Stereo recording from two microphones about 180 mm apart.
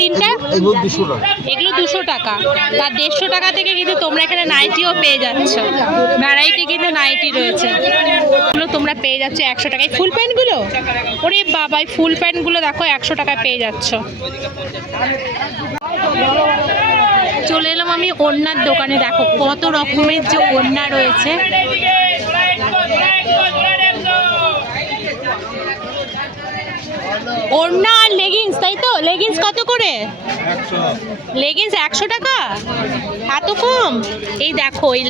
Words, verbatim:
তিনটা এগুলো দুশো টাকা বা দেড়শো টাকা থেকে কিন্তু তোমরা এখানে নাইটিও পেয়ে যাচ্ছ। ভ্যারাইটি কিন্তু নাইটি রয়েছে, এগুলো তোমরা পেয়ে যাচ্ছ একশো টাকায়। ফুল প্যান্টগুলো, ওরে বাবাই ফুল প্যান্টগুলো দেখো একশো টাকায় পেয়ে যাচ্ছ। চলে এলাম আমি ওড়নার দোকানে, দেখো কত রকমের যে ওড়না রয়েছে। ওড়না আর লেগিংস, তাই তো? লেগিংস কত করে? লেগিংস একশো টাকা, এত কম? এই দেখো এই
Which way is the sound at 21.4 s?
45° right (ahead or behind).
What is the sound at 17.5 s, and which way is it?
A man's voice, 5° right (ahead or behind).